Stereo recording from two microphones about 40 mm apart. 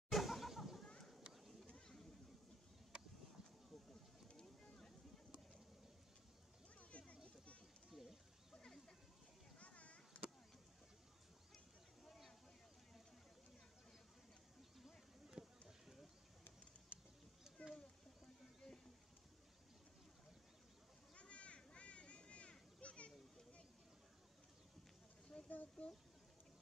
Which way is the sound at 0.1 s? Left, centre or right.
Centre.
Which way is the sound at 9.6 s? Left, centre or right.
Left.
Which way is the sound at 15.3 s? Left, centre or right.
Centre.